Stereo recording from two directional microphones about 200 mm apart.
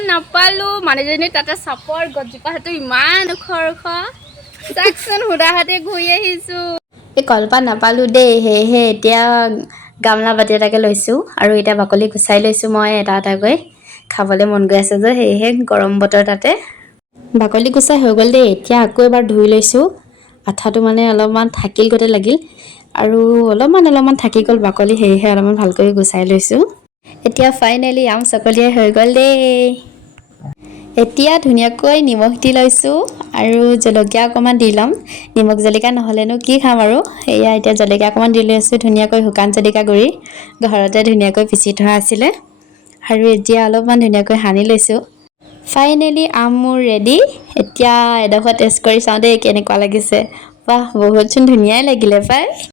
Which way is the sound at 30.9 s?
35° left (ahead or behind).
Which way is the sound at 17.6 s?
30° left (ahead or behind).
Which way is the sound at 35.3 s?
35° left (ahead or behind).